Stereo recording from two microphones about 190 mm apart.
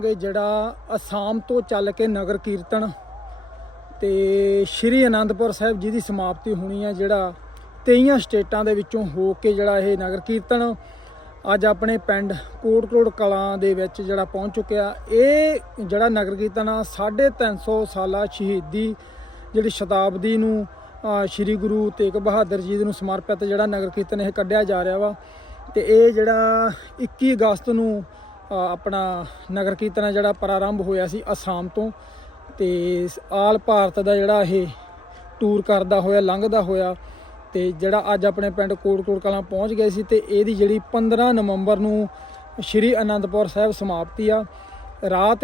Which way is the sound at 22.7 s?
20° left (ahead or behind).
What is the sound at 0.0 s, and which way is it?
Speech, 20° left (ahead or behind).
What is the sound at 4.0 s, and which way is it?
Speech, 25° left (ahead or behind).